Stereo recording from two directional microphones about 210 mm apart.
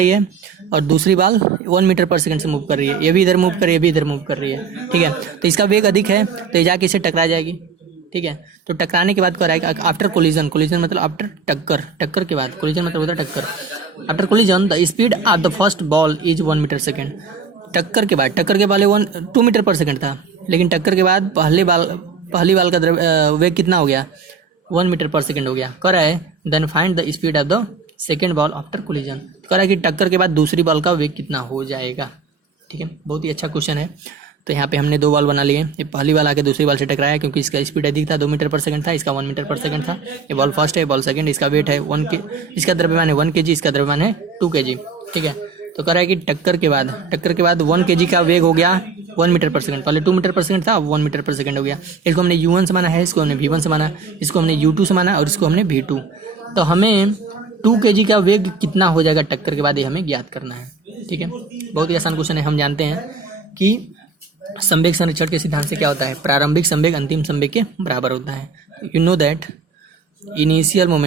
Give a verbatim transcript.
है और दूसरी बाल वन मीटर पर सेकंड से मूव कर रही है, ये भी इधर मूव कर रही है, ये भी इधर मूव कर रही है, ठीक है। तो इसका वेग अधिक है तो ये जाके इसे टकरा जाएगी, ठीक है। तो टकराने के बाद क्या रहेगा, आफ्टर कोलिजन, कोलिजन मतलब आफ्टर टक्कर, टक्कर के बाद, कोलिजन मतलब होता है टक्कर। After collision the speed of the first ball is one metre second. टक्कर के बाद, टक्कर के पहले वन टू मीटर पर सेकेंड था, लेकिन टक्कर के बाद पहले बाल पहली बाल का वेग कितना हो गया, वन मीटर पर सेकेंड हो गया। कर रहा है then find the speed of the second ball after collision. कह रहा है कि टक्कर के बाद दूसरी बॉल का वेग कितना हो जाएगा, ठीक है। बहुत ही अच्छा क्वेश्चन है। तो यहाँ पे हमने दो बॉल बना लिए, ये पहली बॉल आके दूसरी बॉल से टकराया क्योंकि इसका स्पीड अधिक था, दो मीटर पर सेकंड था, इसका वन मीटर पर सेकंड था। ये बॉल फर्स्ट है, बॉल सेकंड, इसका वेट है वन के, इसका द्रव्यमान है वन के जी, इसका द्रव्यमान है टू के जी, ठीक है। तो कह रहा है कि टक्कर के बाद, टक्कर के बाद वन के जी का वेग हो गया वन मीटर पर सेकंड, पहले टू मीटर पर सेकंड था, अब वन मीटर पर सेकंड हो गया। इसको हमने यू वन से माना है, इसको हमने वी वन से माना, इसको हमने यू टू से माना और इसको हमने वी टू। तो हमें टू के जी का वेग कितना हो जाएगा टक्कर के बाद, ये हमें ज्ञात करना है, ठीक है। बहुत ही आसान क्वेश्चन है। हम जानते हैं कि संवेग संरक्षण के सिद्धांत से क्या होता है, प्रारंभिक संवेग अंतिम संवेग के बराबर होता है। You know that initial moment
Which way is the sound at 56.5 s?
20° right (ahead or behind).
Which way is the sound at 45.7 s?
20° right (ahead or behind).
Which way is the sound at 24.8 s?
25° right (ahead or behind).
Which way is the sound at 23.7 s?
45° right (ahead or behind).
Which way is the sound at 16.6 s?
35° right (ahead or behind).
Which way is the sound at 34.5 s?
40° right (ahead or behind).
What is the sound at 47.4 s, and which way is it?
Speech, 35° right (ahead or behind).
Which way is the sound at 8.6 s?
40° right (ahead or behind).